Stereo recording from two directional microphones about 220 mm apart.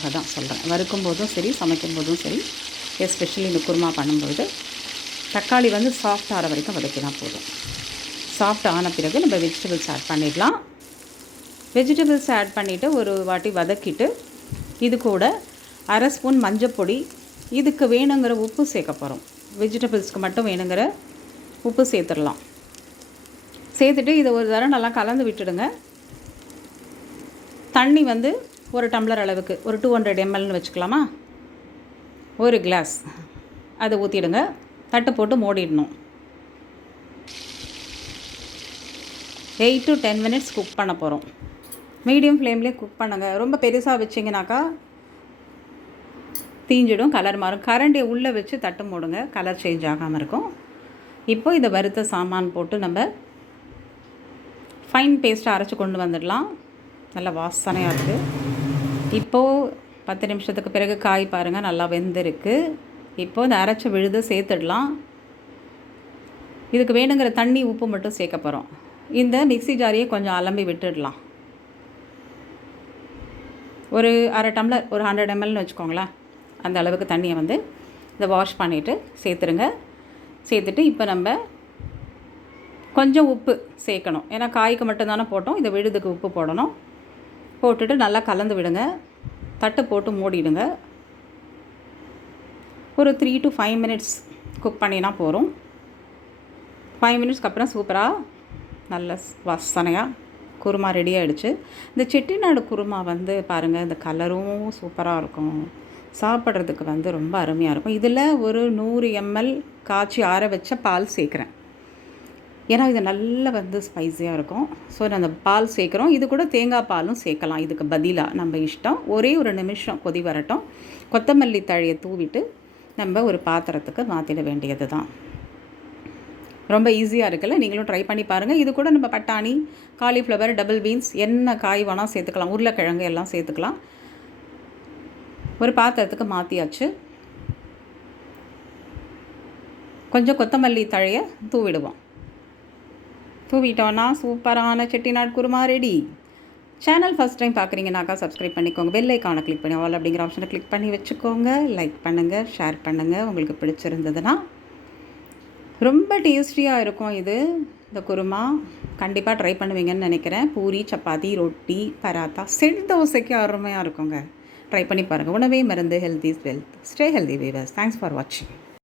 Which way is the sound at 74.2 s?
10° left (ahead or behind).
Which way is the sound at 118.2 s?
10° left (ahead or behind).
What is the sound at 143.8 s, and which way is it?
Speech, 15° left (ahead or behind).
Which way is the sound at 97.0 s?
10° left (ahead or behind).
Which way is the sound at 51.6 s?
10° left (ahead or behind).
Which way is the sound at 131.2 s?
15° left (ahead or behind).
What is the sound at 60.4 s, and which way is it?
Speech, 25° right (ahead or behind).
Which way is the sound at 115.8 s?
15° left (ahead or behind).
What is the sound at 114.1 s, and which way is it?
Speech, 15° left (ahead or behind).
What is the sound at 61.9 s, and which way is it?
Speech, 30° right (ahead or behind).